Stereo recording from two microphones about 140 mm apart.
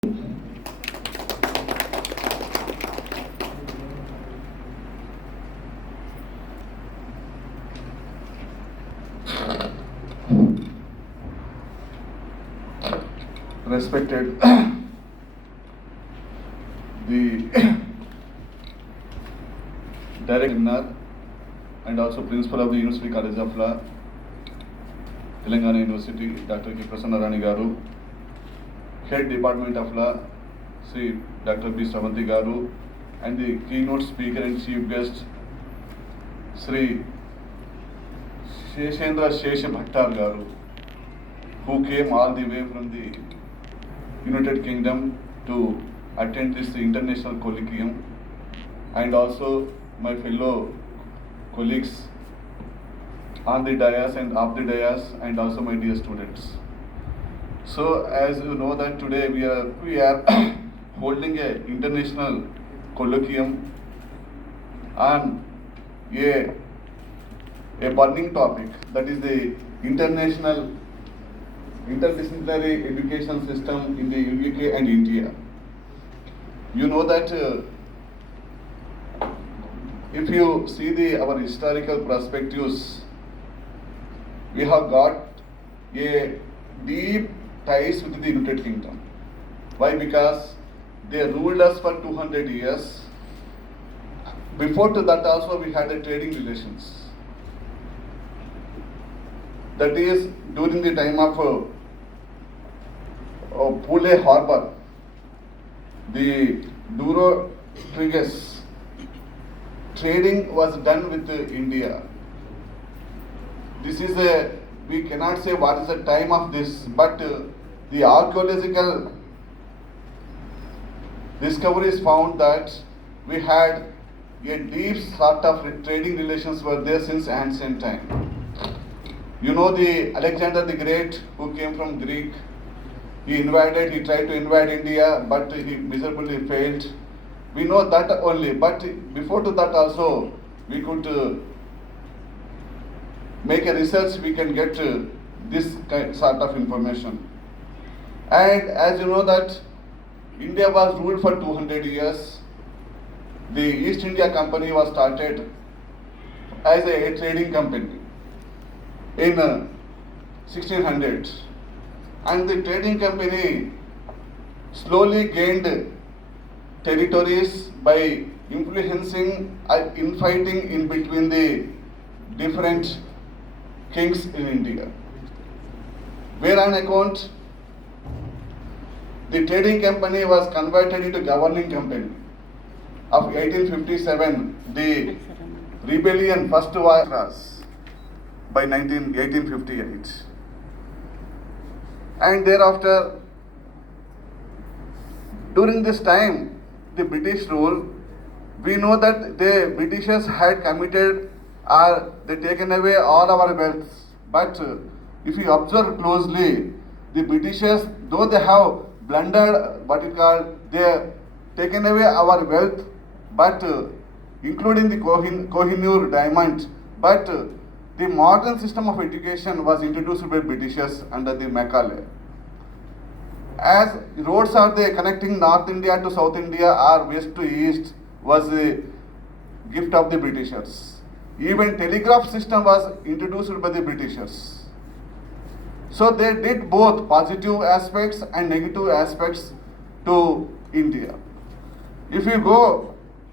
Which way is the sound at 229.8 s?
35° right (ahead or behind).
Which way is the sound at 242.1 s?
35° right (ahead or behind).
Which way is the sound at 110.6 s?
40° right (ahead or behind).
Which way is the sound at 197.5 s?
30° right (ahead or behind).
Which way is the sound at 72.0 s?
25° right (ahead or behind).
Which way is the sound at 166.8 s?
45° right (ahead or behind).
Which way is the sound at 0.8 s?
80° right.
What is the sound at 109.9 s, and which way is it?
A man's voice, 40° right (ahead or behind).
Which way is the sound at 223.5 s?
35° right (ahead or behind).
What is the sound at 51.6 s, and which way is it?
A man's voice, 60° right (ahead or behind).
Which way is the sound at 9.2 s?
35° right (ahead or behind).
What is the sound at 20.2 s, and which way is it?
A man's voice, 35° right (ahead or behind).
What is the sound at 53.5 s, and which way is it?
A man's voice, 45° right (ahead or behind).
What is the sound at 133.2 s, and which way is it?
A man's voice, 35° right (ahead or behind).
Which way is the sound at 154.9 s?
35° right (ahead or behind).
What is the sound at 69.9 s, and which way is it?
A man's voice, 30° right (ahead or behind).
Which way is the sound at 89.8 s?
40° right (ahead or behind).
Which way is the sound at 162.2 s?
45° right (ahead or behind).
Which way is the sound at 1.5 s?
90° right.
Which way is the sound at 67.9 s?
35° right (ahead or behind).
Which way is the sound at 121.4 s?
35° right (ahead or behind).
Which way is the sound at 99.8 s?
35° right (ahead or behind).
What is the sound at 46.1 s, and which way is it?
A man's voice, 40° right (ahead or behind).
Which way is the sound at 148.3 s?
35° right (ahead or behind).